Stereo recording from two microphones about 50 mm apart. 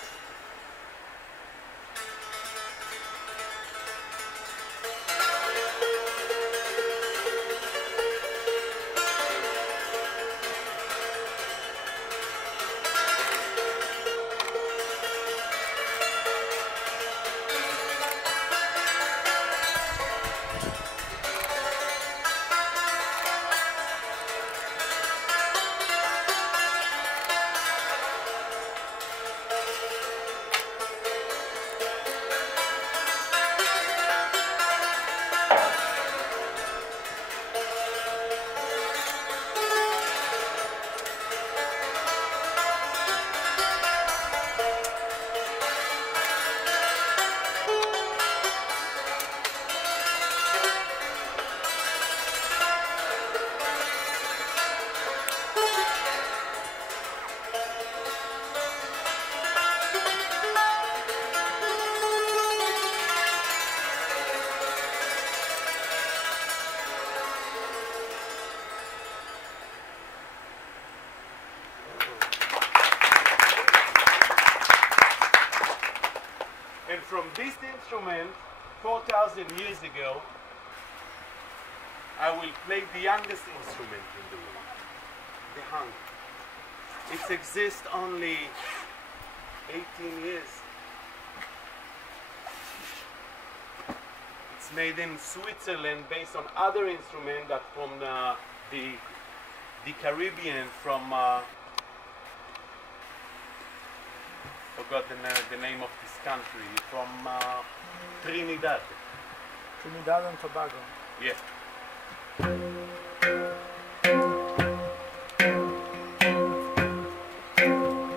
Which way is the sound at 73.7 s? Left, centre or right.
Right.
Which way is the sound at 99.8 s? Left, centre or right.
Centre.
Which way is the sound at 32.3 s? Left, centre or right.
Centre.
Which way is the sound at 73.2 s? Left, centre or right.
Right.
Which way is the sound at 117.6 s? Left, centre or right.
Centre.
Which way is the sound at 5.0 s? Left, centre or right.
Centre.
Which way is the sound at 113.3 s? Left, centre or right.
Left.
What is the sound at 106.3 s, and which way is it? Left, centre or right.
Speech, left.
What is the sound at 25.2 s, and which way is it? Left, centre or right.
Music, centre.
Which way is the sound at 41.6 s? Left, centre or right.
Centre.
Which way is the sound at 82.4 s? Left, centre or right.
Centre.